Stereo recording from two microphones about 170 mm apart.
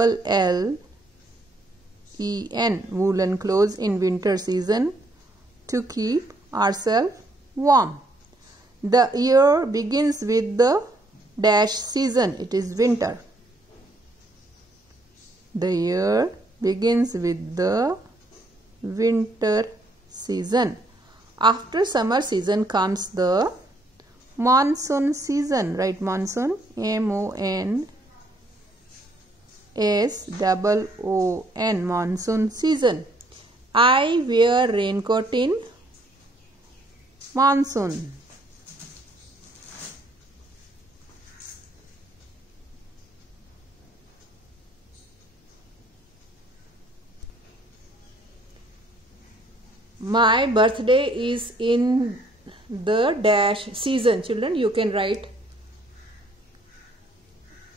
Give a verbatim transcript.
L E N, woolen clothes in winter season to keep ourselves warm. The year begins with the dash season, it is winter. The year begins with the winter season. After summer season comes the monsoon season. Right, monsoon, M O N S O O N, monsoon season. I wear raincoat in monsoon. My birthday is in the dash season. Children, you can write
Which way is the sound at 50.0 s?
25° right (ahead or behind).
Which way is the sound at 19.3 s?
20° right (ahead or behind).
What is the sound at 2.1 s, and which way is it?
Speech, 25° right (ahead or behind).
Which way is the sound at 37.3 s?
20° right (ahead or behind).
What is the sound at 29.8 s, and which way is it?
A woman's voice, 25° right (ahead or behind).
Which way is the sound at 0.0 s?
25° right (ahead or behind).